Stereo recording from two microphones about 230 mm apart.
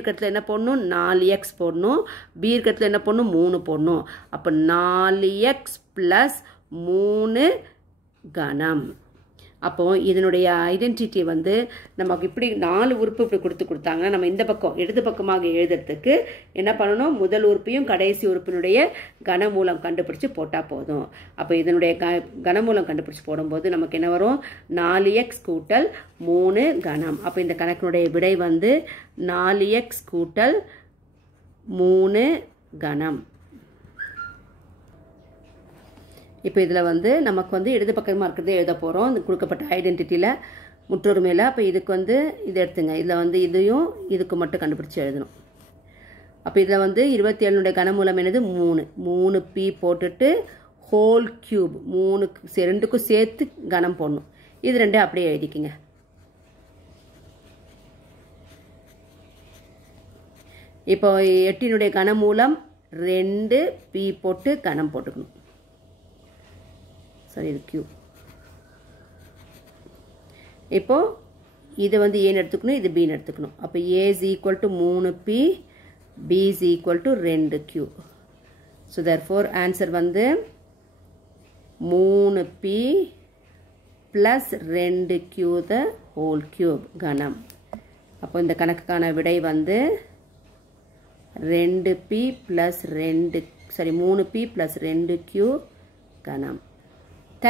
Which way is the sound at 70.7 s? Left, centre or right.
Centre.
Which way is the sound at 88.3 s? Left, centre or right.
Centre.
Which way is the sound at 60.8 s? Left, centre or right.
Centre.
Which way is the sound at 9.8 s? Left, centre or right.
Centre.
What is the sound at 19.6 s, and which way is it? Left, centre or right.
A woman's voice, centre.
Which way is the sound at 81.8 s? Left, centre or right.
Centre.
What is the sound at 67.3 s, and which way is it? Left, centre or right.
Speech, centre.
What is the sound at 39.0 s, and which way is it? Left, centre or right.
Speech, centre.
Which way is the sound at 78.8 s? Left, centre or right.
Centre.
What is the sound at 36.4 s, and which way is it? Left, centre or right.
A woman's voice, centre.